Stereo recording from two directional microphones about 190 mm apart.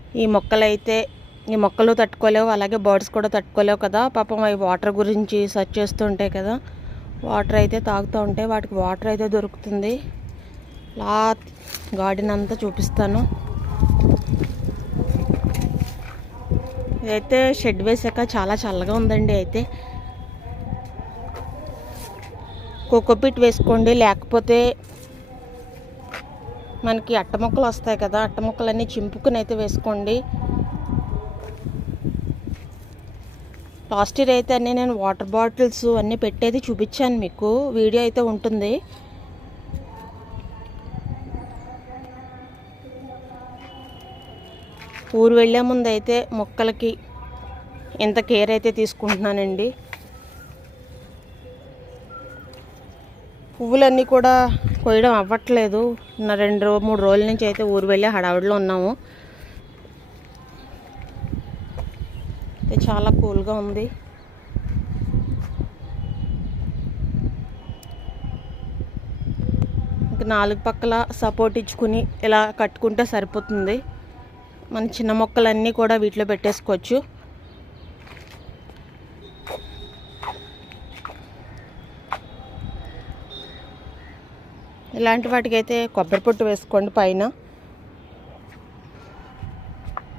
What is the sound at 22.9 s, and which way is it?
Speech, centre (ahead or behind).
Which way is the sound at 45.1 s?
Centre (ahead or behind).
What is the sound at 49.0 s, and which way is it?
Speech, 10° left (ahead or behind).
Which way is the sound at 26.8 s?
5° right (ahead or behind).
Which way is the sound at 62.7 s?
5° left (ahead or behind).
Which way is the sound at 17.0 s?
5° left (ahead or behind).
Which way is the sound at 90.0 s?
25° left (ahead or behind).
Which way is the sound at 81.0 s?
20° left (ahead or behind).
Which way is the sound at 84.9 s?
Centre (ahead or behind).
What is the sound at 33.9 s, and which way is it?
Speech, centre (ahead or behind).